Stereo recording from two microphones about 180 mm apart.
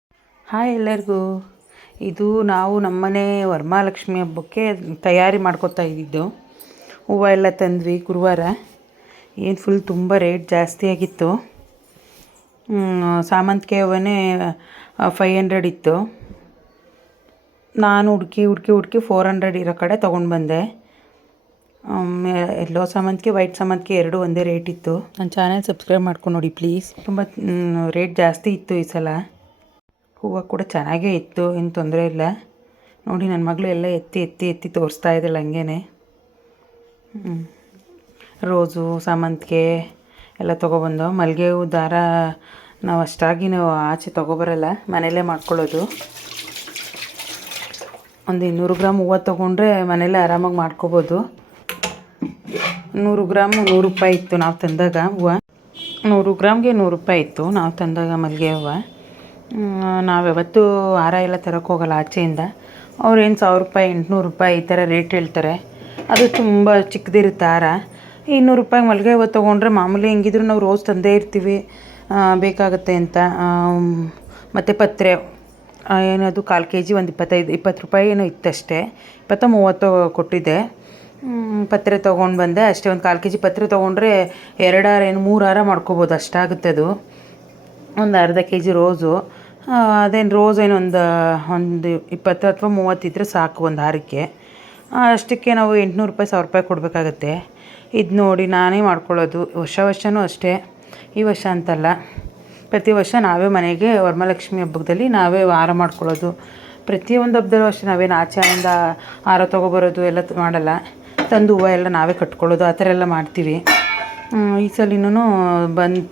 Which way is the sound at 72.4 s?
5° left (ahead or behind).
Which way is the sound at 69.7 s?
Centre (ahead or behind).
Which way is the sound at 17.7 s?
Centre (ahead or behind).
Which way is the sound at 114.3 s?
10° left (ahead or behind).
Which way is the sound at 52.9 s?
Centre (ahead or behind).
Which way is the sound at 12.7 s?
10° left (ahead or behind).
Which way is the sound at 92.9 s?
5° right (ahead or behind).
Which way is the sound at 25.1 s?
20° right (ahead or behind).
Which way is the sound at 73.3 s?
15° right (ahead or behind).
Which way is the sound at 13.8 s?
Centre (ahead or behind).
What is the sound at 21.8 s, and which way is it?
Speech, centre (ahead or behind).